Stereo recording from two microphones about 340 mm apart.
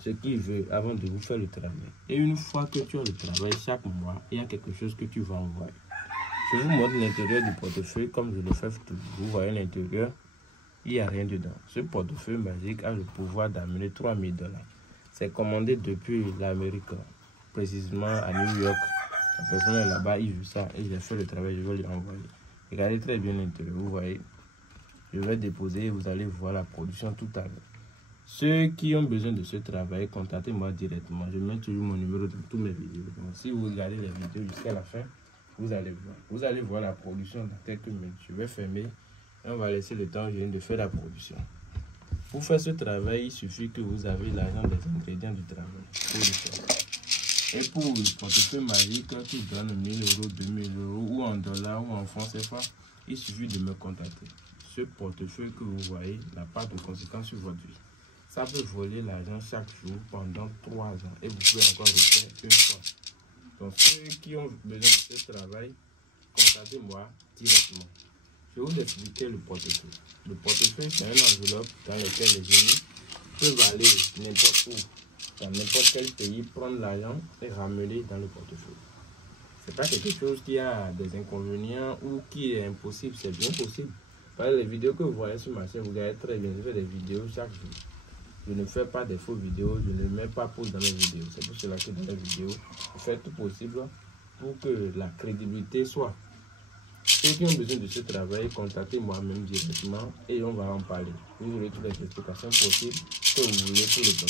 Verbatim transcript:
ce qu'il veut avant de vous faire le travail. Et une fois que tu as le travail, chaque mois, il y a quelque chose que tu vas envoyer. Je vous montre l'intérieur du portefeuille comme je le fais toujours. Vous voyez l'intérieur, il n'y a rien dedans. Ce portefeuille magique a le pouvoir d'amener trois mille dollars. C'est commandé depuis l'Amérique, précisément à New York. La personne est là-bas, il veut ça et j'ai fait le travail, je vais lui envoyer. Regardez très bien l'intérieur, vous voyez. Je vais déposer et vous allez voir la production tout à l'heure. Ceux qui ont besoin de ce travail, contactez-moi directement. Je mets toujours mon numéro dans toutes mes vidéos. Donc, si vous regardez les vidéos jusqu'à la fin, vous allez voir. Vous allez voir la production dans quelques minutes. Je vais fermer et on va laisser le temps de faire la production. Pour faire ce travail, il suffit que vous avez l'argent des ingrédients du travail pour le faire. Et pour le portefeuille magique qui donne mille euros, deux mille euros ou en dollars ou en francs C F A, il suffit de me contacter. Ce portefeuille que vous voyez n'a pas de conséquences sur votre vie. Ça peut voler l'argent chaque jour pendant trois ans et vous pouvez encore le faire une fois. Donc ceux qui ont besoin de ce travail, contactez-moi directement. Je vais vous expliquer le portefeuille. Le portefeuille, c'est une enveloppe dans laquelle les génies peuvent aller n'importe où, dans n'importe quel pays, prendre l'argent et ramener dans le portefeuille. Ce n'est pas quelque chose qui a des inconvénients ou qui est impossible, c'est bien possible. Par les vidéos que vous voyez sur ma chaîne, vous regardez très bien, je fais des vidéos chaque jour. Je ne fais pas des faux vidéos, je ne mets pas pause dans mes vidéos. C'est pour cela que dans les vidéos, je fais tout possible pour que la crédibilité soit. Ceux qui ont besoin de ce travail, contactez-moi même directement et on va en parler. Vous aurez toutes les explications possibles que vous voulez pour le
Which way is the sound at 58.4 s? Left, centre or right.
Centre.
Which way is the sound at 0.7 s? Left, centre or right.
Left.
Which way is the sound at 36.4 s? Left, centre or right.
Left.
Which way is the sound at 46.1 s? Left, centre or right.
Left.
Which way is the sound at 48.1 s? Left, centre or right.
Centre.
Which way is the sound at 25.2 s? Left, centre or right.
Left.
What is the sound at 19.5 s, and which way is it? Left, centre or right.
Speech, centre.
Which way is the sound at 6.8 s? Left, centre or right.
Centre.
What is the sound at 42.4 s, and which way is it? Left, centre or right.
Speech, left.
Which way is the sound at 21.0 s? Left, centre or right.
Left.